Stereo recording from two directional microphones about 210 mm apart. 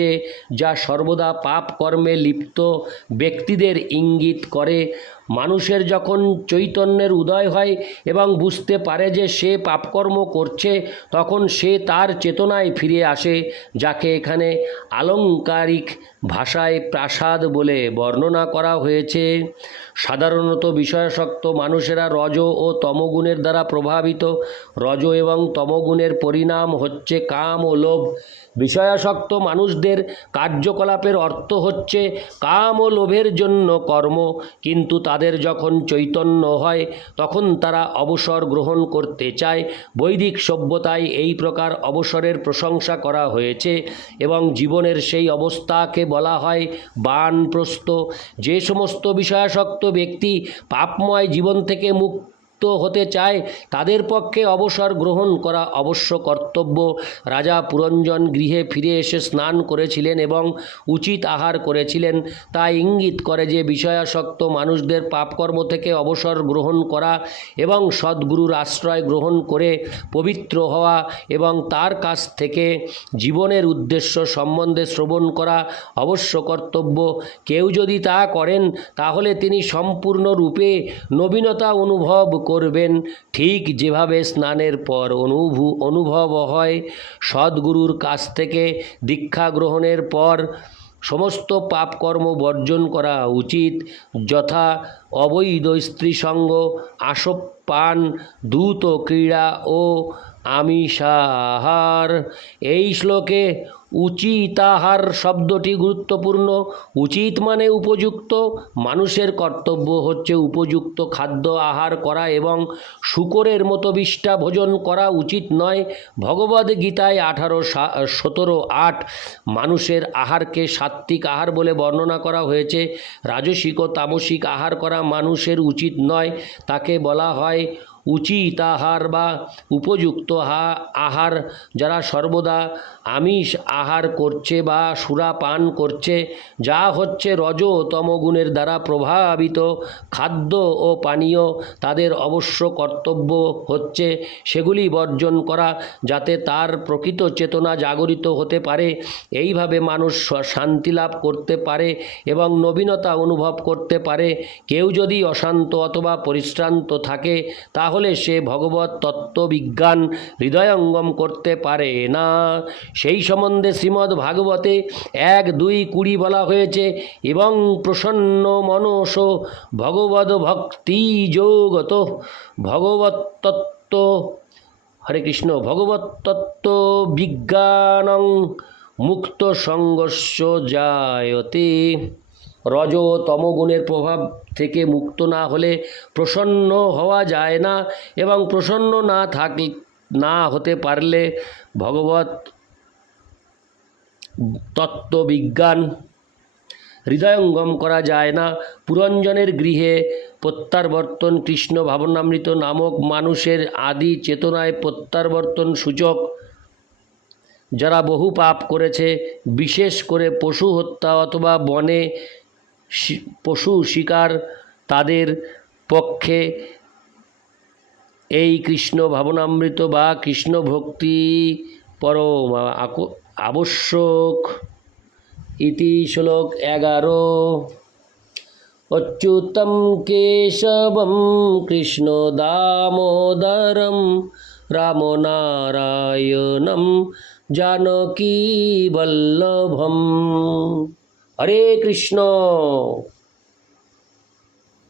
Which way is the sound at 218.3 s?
55° right (ahead or behind).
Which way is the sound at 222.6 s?
50° right (ahead or behind).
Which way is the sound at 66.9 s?
50° right (ahead or behind).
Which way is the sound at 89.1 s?
50° right (ahead or behind).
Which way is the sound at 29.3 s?
55° right (ahead or behind).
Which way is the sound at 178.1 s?
50° right (ahead or behind).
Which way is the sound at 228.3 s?
15° right (ahead or behind).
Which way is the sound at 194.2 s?
55° right (ahead or behind).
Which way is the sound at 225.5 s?
40° right (ahead or behind).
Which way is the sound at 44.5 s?
55° right (ahead or behind).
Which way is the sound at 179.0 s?
55° right (ahead or behind).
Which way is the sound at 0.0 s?
50° right (ahead or behind).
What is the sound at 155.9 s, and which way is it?
Speech, 50° right (ahead or behind).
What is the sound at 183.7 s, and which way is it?
Speech, 40° right (ahead or behind).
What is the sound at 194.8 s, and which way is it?
Speech, 50° right (ahead or behind).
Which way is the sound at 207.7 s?
50° right (ahead or behind).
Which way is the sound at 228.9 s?
20° right (ahead or behind).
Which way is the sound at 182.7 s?
10° right (ahead or behind).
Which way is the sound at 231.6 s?
30° right (ahead or behind).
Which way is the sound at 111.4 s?
55° right (ahead or behind).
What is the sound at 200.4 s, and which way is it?
A man's voice, 50° right (ahead or behind).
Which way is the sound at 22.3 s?
50° right (ahead or behind).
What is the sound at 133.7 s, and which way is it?
Speech, 55° right (ahead or behind).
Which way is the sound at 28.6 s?
15° right (ahead or behind).